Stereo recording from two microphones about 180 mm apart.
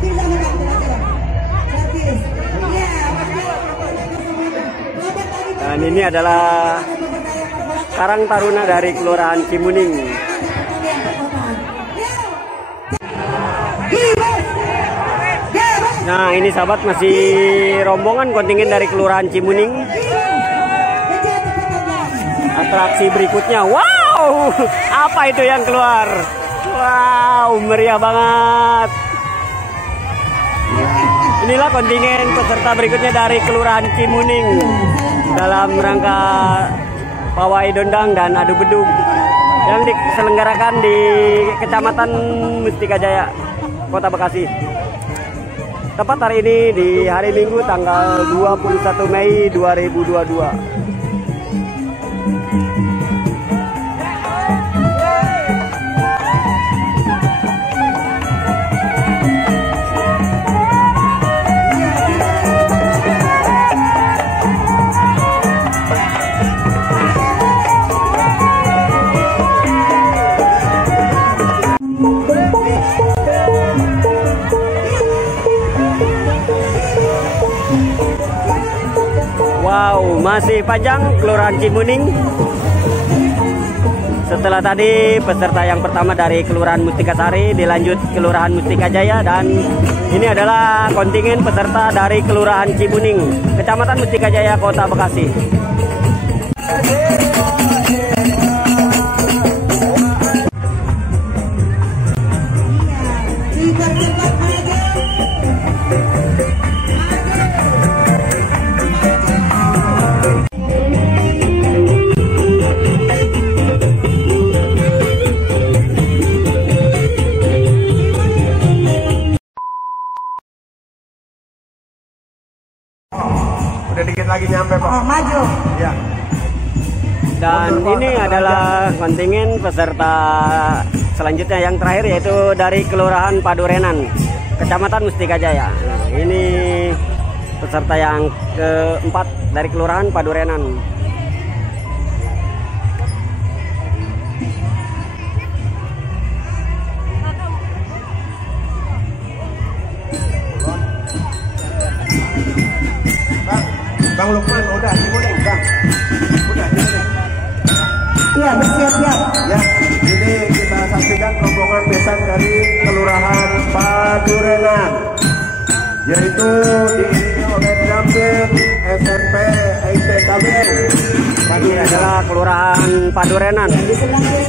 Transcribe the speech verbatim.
Dan ini adalah Karang Taruna dari Kelurahan Cimuning. Nah, ini sahabat masih rombongan kontingen dari Kelurahan Cimuning. Atraksi berikutnya, wow, apa itu yang keluar? Wow, meriah banget. Inilah kontingen peserta berikutnya dari Kelurahan Cimuning dalam rangka pawai dondang dan adu bedug yang diselenggarakan di Kecamatan Mustika Jaya, Kota Bekasi. Tepat hari ini di hari Minggu tanggal dua puluh satu Mei dua ribu dua puluh dua. Wow, masih panjang Kelurahan Cimuning. Setelah tadi peserta yang pertama dari Kelurahan Mustika Sari, dilanjut Kelurahan Mustika Jaya, dan ini adalah kontingen peserta dari Kelurahan Cimuning, Kecamatan Mustika Jaya, Kota Bekasi. Udah dikit lagi nyampe, Pak. Oh, maju. Ya. Dan Betul, ini Pak, adalah kontingen peserta selanjutnya yang terakhir, yaitu dari Kelurahan Padurenan, Kecamatan Mustika Jaya. Nah, ini peserta yang keempat dari Kelurahan Padurenan. Bang Lukman, udah Cimuning, Bang. Udah Cimuning. Iya, bersiap-siap. Ya, ini kita saksikan rombongan besan dari Kelurahan Padurenan, yaitu diiringi oleh drum band S M P I T K B. Ini adalah Kelurahan Padurenan.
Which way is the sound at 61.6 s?
Centre (ahead or behind).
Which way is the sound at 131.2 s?
5° right (ahead or behind).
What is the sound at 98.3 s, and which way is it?
Music, 75° right (ahead or behind).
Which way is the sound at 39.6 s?
Centre (ahead or behind).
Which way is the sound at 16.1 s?
5° right (ahead or behind).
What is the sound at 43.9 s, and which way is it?
Speech, 10° right (ahead or behind).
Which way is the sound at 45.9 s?
5° right (ahead or behind).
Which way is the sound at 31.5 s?
5° right (ahead or behind).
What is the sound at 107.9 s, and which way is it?
Music, 50° left (ahead or behind).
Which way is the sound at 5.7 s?
10° right (ahead or behind).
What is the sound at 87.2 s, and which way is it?
Speech, centre (ahead or behind).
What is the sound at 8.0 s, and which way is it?
A man's voice, 5° right (ahead or behind).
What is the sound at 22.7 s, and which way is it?
Speech, 10° right (ahead or behind).